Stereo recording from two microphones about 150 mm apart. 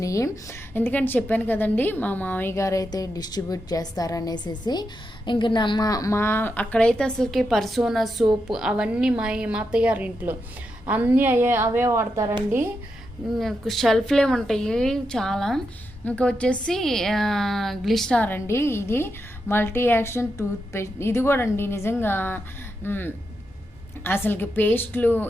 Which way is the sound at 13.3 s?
Centre (ahead or behind).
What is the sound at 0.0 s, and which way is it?
A woman's voice, 20° left (ahead or behind).